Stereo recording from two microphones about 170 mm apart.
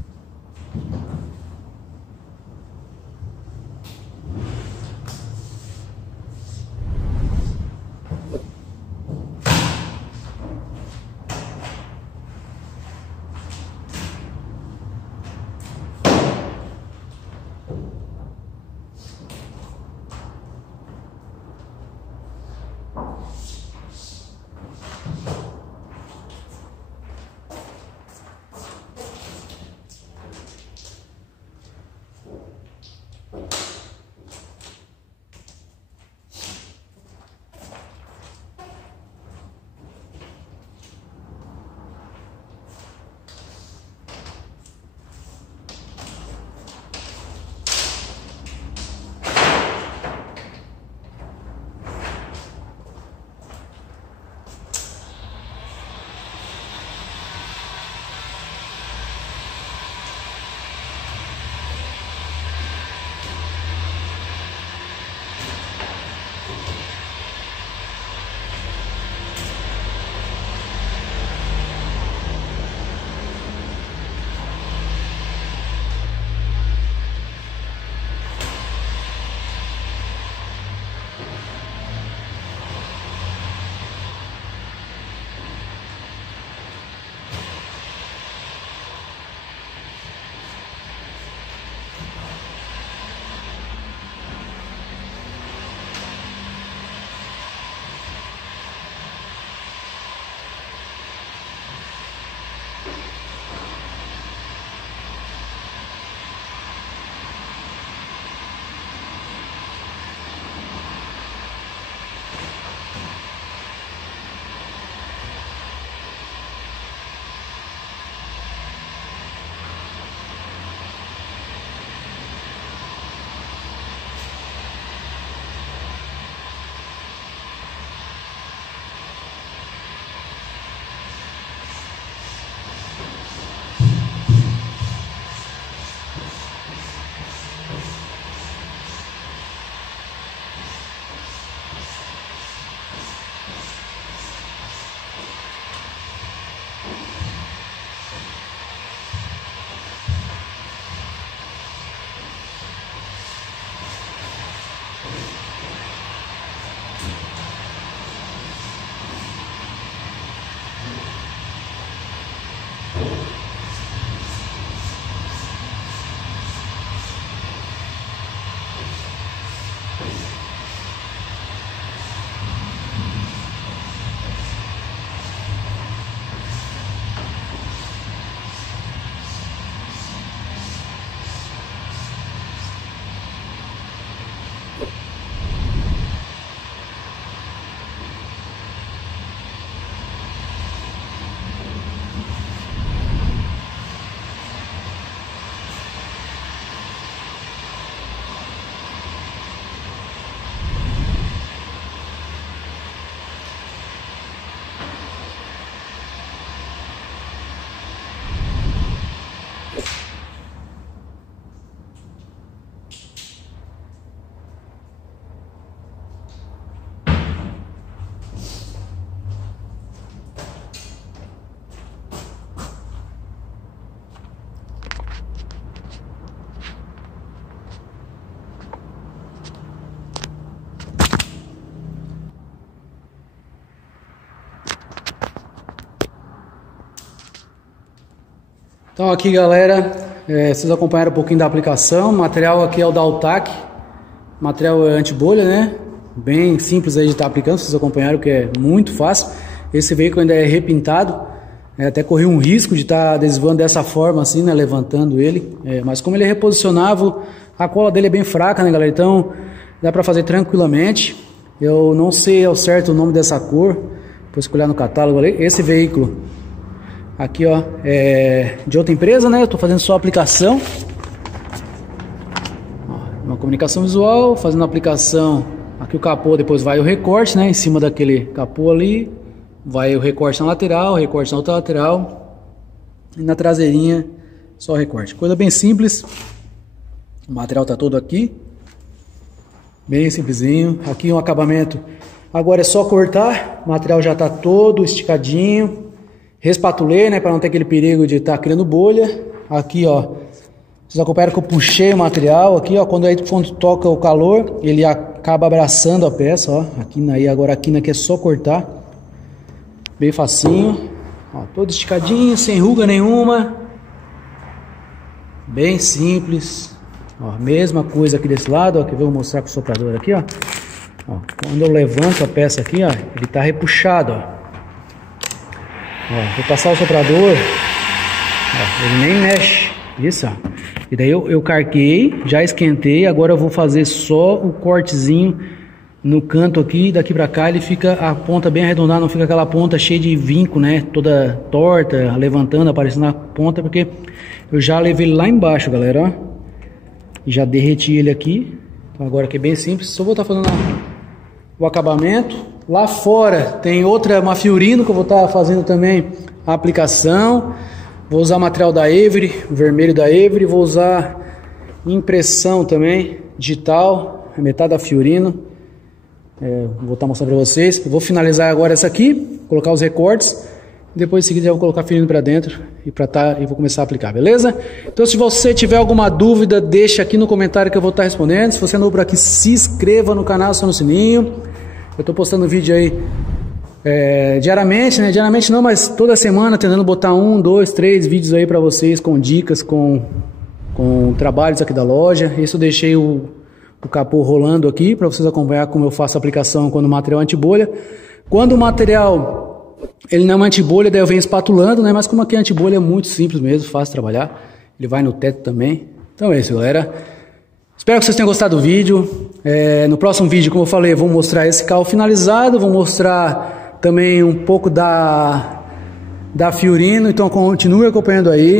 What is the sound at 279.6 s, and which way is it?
Speech, 5° left (ahead or behind).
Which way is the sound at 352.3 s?
30° left (ahead or behind).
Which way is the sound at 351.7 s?
10° left (ahead or behind).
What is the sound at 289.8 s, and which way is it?
A man's voice, 10° left (ahead or behind).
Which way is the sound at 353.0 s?
10° left (ahead or behind).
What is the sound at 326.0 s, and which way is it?
A man's voice, 5° right (ahead or behind).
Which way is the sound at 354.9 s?
20° right (ahead or behind).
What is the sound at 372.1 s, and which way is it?
A man's voice, centre (ahead or behind).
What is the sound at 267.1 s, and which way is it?
A man's voice, centre (ahead or behind).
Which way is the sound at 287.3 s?
5° left (ahead or behind).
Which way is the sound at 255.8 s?
5° left (ahead or behind).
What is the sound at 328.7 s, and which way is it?
A man's voice, 10° right (ahead or behind).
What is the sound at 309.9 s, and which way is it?
A man's voice, centre (ahead or behind).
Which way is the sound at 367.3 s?
10° left (ahead or behind).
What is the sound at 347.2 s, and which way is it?
A man's voice, 15° right (ahead or behind).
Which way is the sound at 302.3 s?
5° left (ahead or behind).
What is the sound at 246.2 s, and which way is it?
Speech, 10° left (ahead or behind).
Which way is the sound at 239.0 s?
Centre (ahead or behind).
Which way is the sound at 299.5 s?
Centre (ahead or behind).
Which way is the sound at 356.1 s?
Centre (ahead or behind).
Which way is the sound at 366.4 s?
15° right (ahead or behind).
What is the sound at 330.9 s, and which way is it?
A man's voice, 5° right (ahead or behind).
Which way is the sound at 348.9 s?
5° right (ahead or behind).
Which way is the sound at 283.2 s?
Centre (ahead or behind).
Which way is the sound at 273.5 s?
5° left (ahead or behind).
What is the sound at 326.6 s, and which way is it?
Vehicle, 10° right (ahead or behind).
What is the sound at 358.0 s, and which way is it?
A man's voice, centre (ahead or behind).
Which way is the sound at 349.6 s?
25° right (ahead or behind).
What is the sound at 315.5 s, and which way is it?
A man's voice, centre (ahead or behind).